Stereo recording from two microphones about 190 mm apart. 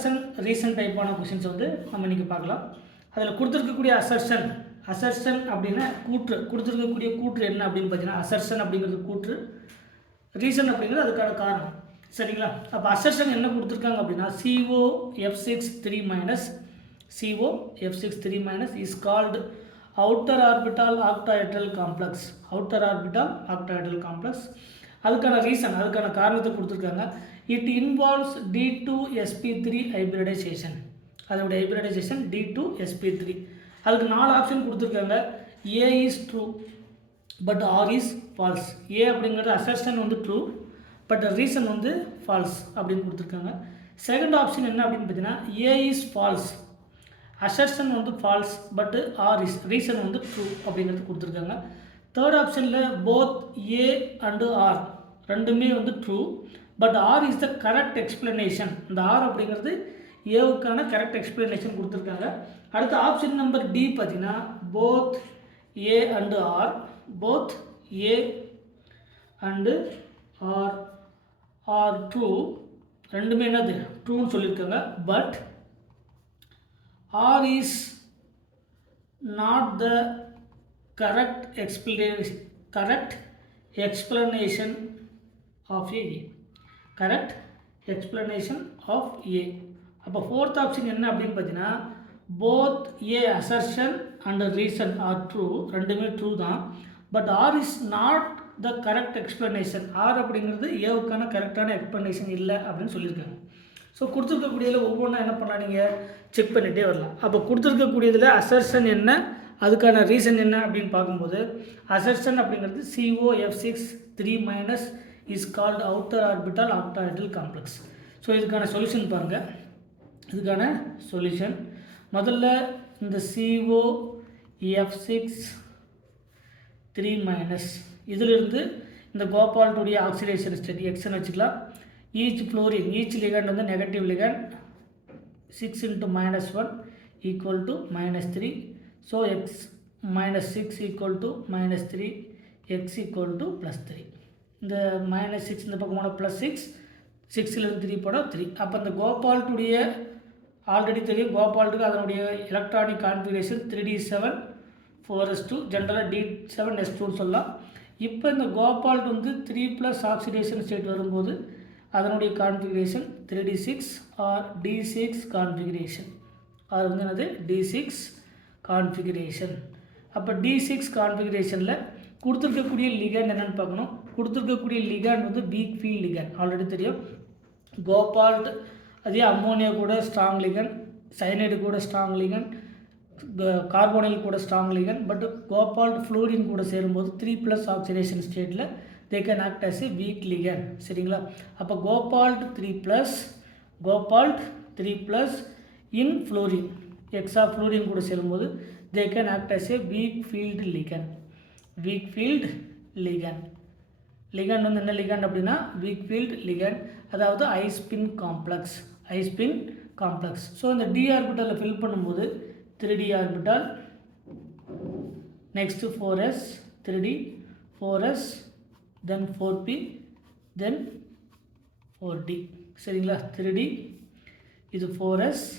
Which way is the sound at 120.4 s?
55° right (ahead or behind).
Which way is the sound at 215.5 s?
45° right (ahead or behind).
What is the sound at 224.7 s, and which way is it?
Speech, 45° right (ahead or behind).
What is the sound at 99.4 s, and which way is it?
Speech, 50° right (ahead or behind).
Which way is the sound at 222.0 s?
40° right (ahead or behind).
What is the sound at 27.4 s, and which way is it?
A woman's voice, 50° right (ahead or behind).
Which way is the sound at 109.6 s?
50° right (ahead or behind).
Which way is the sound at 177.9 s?
45° right (ahead or behind).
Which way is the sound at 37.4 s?
50° right (ahead or behind).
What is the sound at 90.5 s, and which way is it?
Speech, 55° right (ahead or behind).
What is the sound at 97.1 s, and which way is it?
Speech, 50° right (ahead or behind).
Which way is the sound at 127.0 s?
45° right (ahead or behind).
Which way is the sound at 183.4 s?
45° right (ahead or behind).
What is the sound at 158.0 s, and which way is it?
A woman's voice, 50° right (ahead or behind).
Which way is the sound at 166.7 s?
50° right (ahead or behind).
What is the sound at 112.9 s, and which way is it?
Speech, 55° right (ahead or behind).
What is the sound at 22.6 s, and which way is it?
A woman's voice, 45° right (ahead or behind).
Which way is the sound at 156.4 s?
45° right (ahead or behind).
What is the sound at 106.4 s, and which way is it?
Speech, 65° right (ahead or behind).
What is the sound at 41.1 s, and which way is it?
A woman's voice, 55° right (ahead or behind).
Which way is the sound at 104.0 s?
65° right (ahead or behind).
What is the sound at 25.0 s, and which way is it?
A woman's voice, 55° right (ahead or behind).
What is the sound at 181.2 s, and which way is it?
Speech, 45° right (ahead or behind).